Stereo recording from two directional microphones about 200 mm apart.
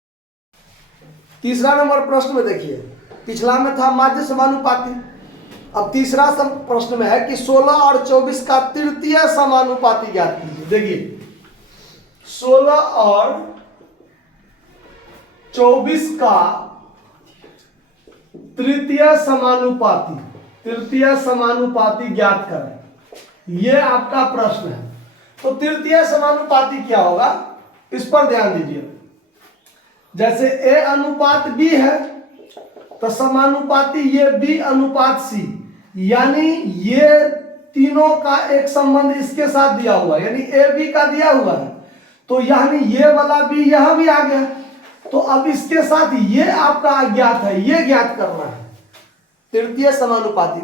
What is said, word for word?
तीसरा नंबर प्रश्न में देखिए, पिछला में था माध्य समानुपाती, अब तीसरा प्रश्न में है कि सोलह और चौबीस का तृतीय समानुपाती ज्ञात कीजिए। देखिए सोलह और चौबीस का तृतीय समानुपाती तृतीय समानुपाती ज्ञात करें, ये आपका प्रश्न है। तो तृतीय समानुपाती क्या होगा, इस पर ध्यान दीजिए। जैसे ए अनुपात बी है तो समानुपाती ये बी अनुपात सी, यानी ये तीनों का एक संबंध इसके साथ दिया हुआ है, यानी ए बी का दिया हुआ है, तो यानी ये वाला बी यहां भी आ गया। तो अब इसके साथ ये आपका अज्ञात है, ये ज्ञात करना है तृतीय समानुपाती।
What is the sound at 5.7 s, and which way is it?
Speech, 15° left (ahead or behind).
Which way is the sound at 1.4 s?
20° left (ahead or behind).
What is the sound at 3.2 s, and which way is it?
Speech, 15° left (ahead or behind).